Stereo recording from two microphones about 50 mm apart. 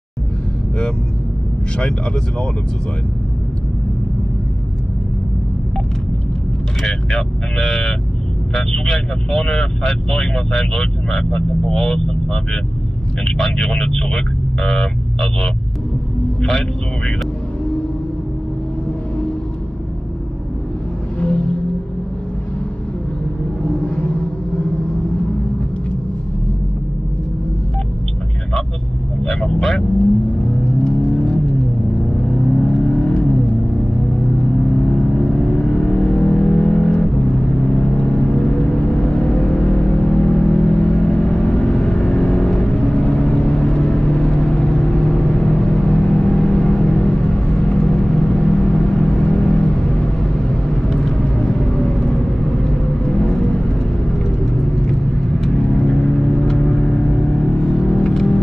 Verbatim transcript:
ähm, scheint alles in Ordnung zu sein. Okay, ja, dann äh, kannst du gleich nach vorne, falls noch irgendwas sein sollte, mal einfach Tempo raus, dann fahren wir entspannt die Runde zurück. Ähm, also, falls du, wie gesagt, okay, dann ab ist, dann einmal vorbei.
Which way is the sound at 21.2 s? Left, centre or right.
Left.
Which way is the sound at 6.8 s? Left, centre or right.
Centre.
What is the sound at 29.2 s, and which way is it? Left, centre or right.
Vehicle, centre.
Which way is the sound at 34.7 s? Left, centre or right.
Centre.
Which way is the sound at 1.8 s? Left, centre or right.
Centre.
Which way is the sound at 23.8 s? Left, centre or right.
Left.